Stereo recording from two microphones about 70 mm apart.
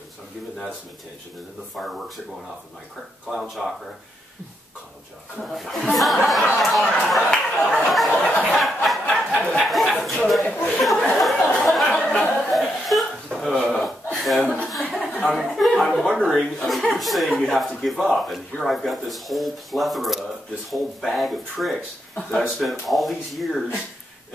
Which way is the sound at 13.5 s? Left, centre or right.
Centre.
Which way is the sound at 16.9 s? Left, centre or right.
Centre.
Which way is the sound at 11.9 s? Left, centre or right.
Centre.